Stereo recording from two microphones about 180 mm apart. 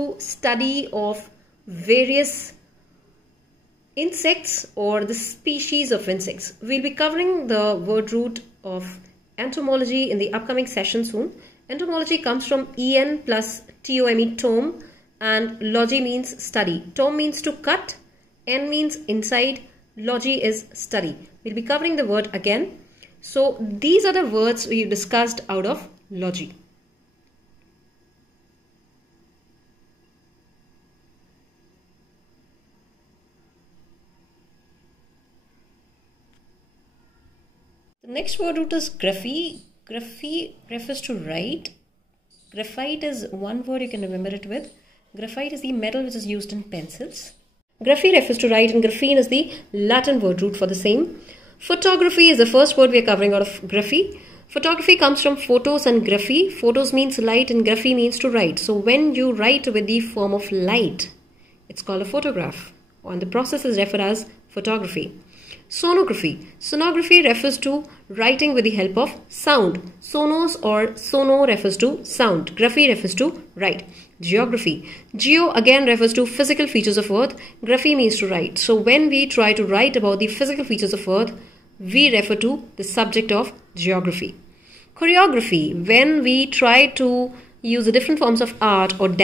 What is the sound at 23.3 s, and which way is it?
A woman's voice, 15° right (ahead or behind).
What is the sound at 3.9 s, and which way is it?
A woman's voice, 10° right (ahead or behind).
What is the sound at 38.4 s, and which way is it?
A woman's voice, 5° left (ahead or behind).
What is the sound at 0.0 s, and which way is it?
A woman's voice, 15° right (ahead or behind).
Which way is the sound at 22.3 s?
15° right (ahead or behind).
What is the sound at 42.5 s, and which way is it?
Speech, centre (ahead or behind).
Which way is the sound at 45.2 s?
Centre (ahead or behind).